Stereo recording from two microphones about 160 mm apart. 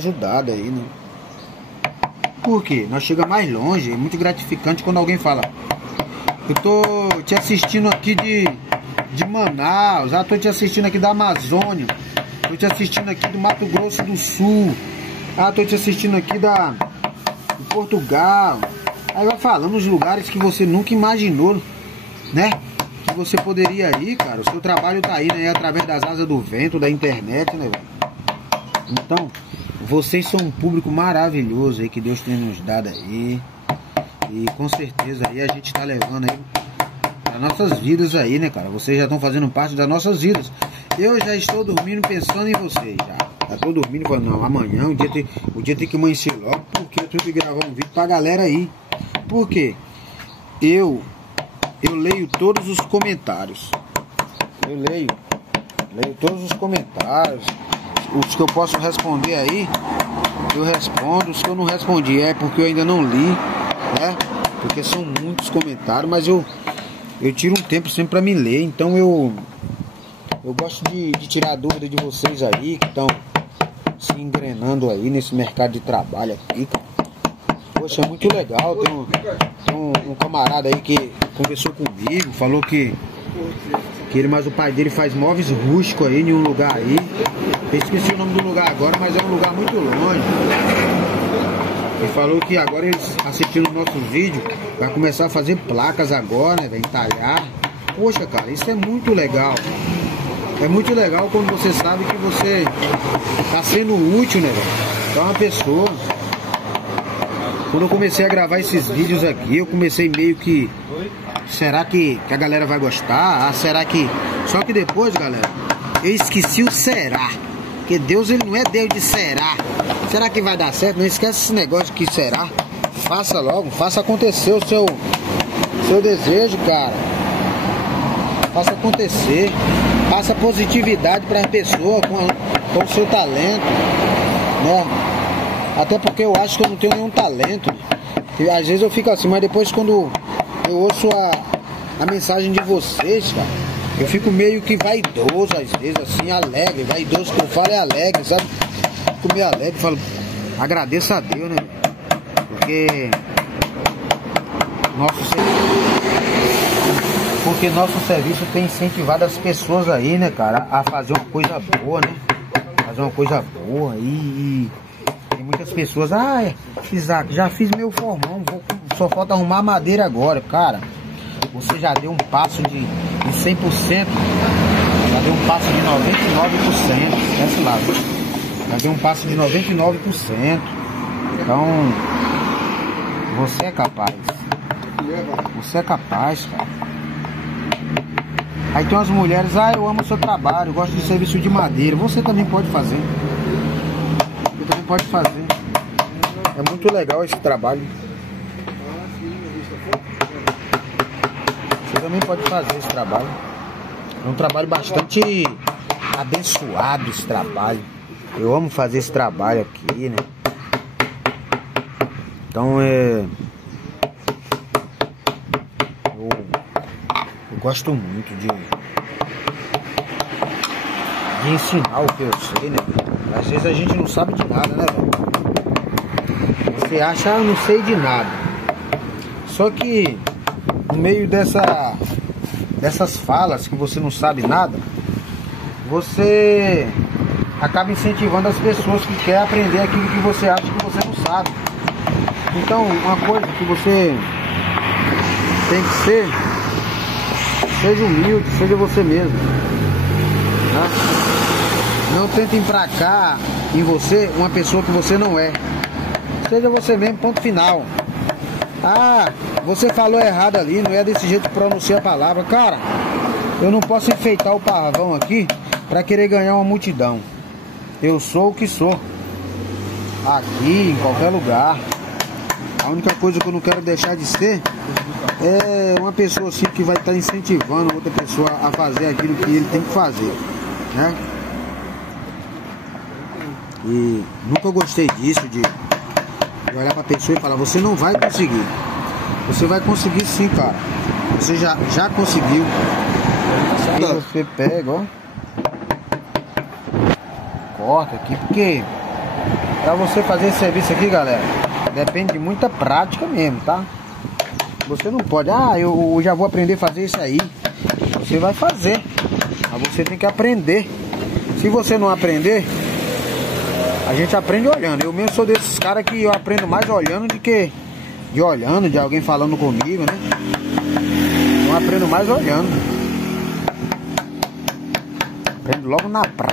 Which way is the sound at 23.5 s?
90° right.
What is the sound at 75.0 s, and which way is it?
Speech, 35° right (ahead or behind).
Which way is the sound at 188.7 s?
25° right (ahead or behind).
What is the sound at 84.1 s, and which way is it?
Speech, 90° right.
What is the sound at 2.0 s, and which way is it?
Speech, 80° right.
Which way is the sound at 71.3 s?
45° right (ahead or behind).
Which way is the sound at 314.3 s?
5° left (ahead or behind).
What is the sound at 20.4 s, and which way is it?
Speech, 90° right.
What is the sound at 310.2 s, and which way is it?
Speech, 15° left (ahead or behind).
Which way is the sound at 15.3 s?
80° right.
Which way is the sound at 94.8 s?
80° right.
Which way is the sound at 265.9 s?
90° left.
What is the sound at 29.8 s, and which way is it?
Speech, 90° right.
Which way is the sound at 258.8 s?
75° left (ahead or behind).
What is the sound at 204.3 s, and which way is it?
Chopping, 40° right (ahead or behind).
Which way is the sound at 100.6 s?
90° right.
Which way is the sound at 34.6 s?
90° right.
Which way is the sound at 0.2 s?
65° right (ahead or behind).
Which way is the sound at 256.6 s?
90° left.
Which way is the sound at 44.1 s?
90° right.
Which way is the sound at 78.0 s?
35° right (ahead or behind).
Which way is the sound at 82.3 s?
90° right.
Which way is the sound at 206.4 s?
25° right (ahead or behind).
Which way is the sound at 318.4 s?
30° left (ahead or behind).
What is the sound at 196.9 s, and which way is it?
Speech, 45° right (ahead or behind).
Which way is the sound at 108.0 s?
90° right.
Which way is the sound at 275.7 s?
45° left (ahead or behind).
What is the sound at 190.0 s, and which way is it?
Speech, 35° right (ahead or behind).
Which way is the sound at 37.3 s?
90° right.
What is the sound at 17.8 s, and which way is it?
Speech, 70° right (ahead or behind).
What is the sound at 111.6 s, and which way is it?
Speech, 90° right.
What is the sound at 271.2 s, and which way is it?
Speech, 50° left (ahead or behind).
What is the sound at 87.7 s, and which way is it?
Chopping, 90° right.